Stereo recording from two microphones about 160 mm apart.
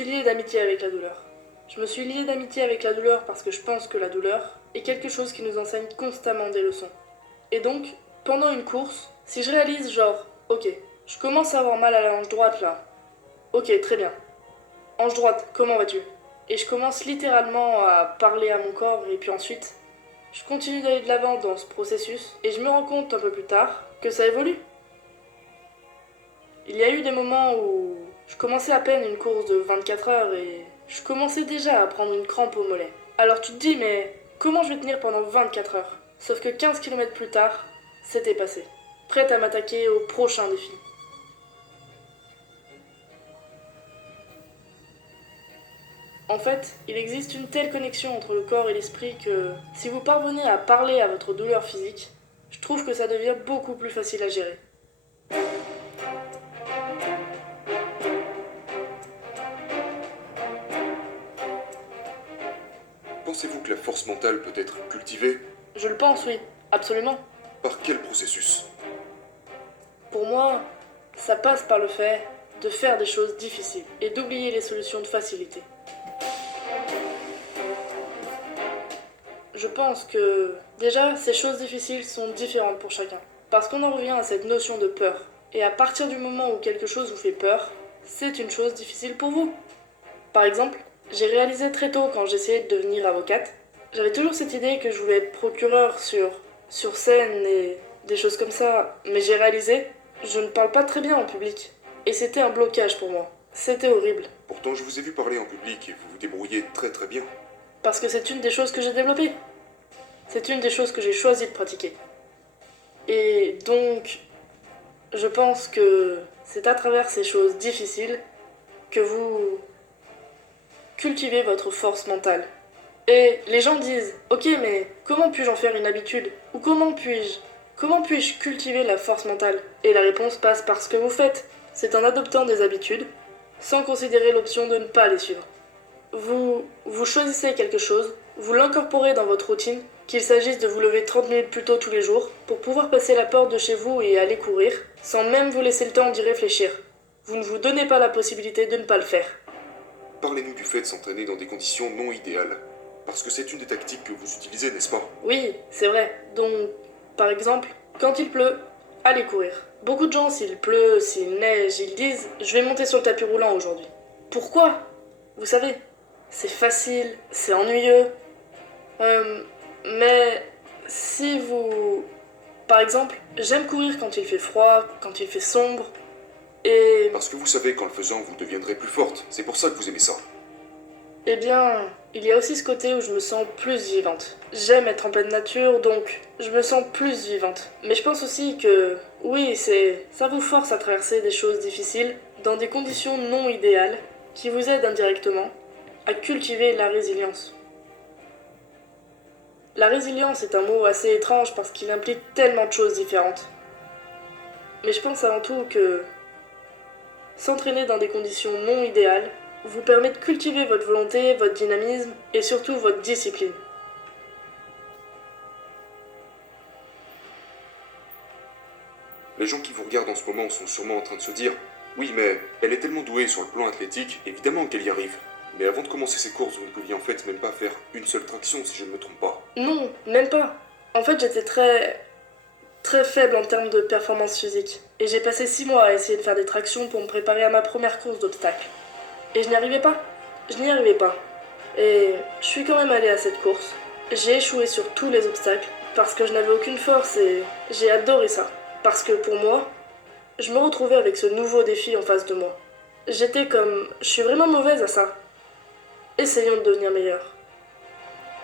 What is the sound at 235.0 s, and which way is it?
Speech, 45° right (ahead or behind).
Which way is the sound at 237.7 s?
50° right (ahead or behind).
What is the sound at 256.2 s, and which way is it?
Speech, 45° right (ahead or behind).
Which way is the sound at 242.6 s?
50° right (ahead or behind).